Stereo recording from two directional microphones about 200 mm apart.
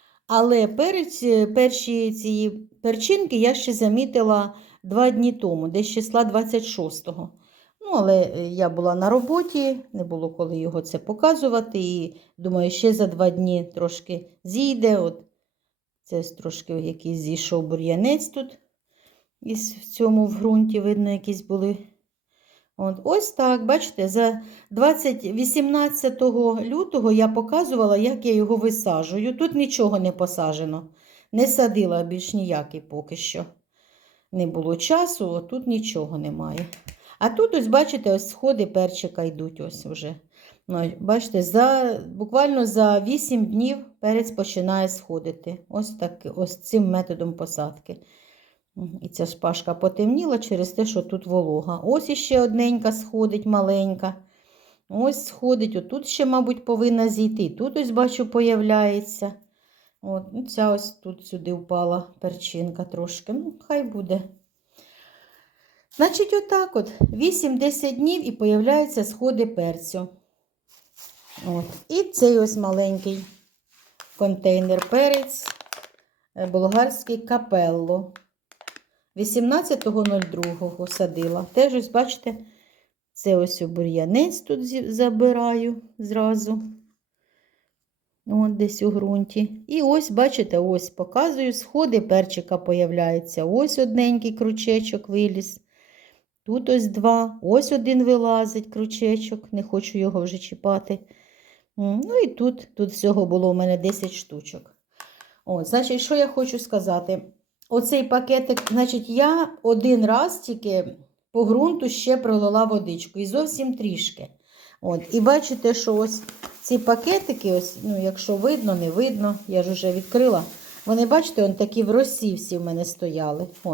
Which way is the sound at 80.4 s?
5° left (ahead or behind).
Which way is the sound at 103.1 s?
35° right (ahead or behind).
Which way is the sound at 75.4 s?
Centre (ahead or behind).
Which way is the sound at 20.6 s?
35° right (ahead or behind).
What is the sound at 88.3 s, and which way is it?
Speech, 35° right (ahead or behind).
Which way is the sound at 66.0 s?
10° right (ahead or behind).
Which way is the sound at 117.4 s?
35° right (ahead or behind).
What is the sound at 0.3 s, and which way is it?
A woman's voice, 35° right (ahead or behind).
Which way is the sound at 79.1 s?
35° right (ahead or behind).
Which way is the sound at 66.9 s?
30° right (ahead or behind).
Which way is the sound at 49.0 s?
35° right (ahead or behind).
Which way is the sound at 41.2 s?
35° right (ahead or behind).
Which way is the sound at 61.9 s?
40° right (ahead or behind).